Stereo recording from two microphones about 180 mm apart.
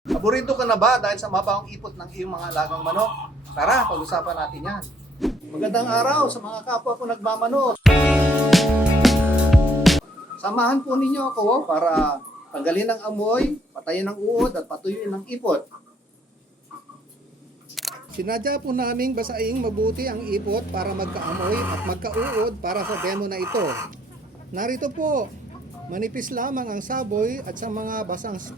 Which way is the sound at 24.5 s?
50° right (ahead or behind).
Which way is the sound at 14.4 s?
10° left (ahead or behind).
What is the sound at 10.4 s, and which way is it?
A man's voice, 5° left (ahead or behind).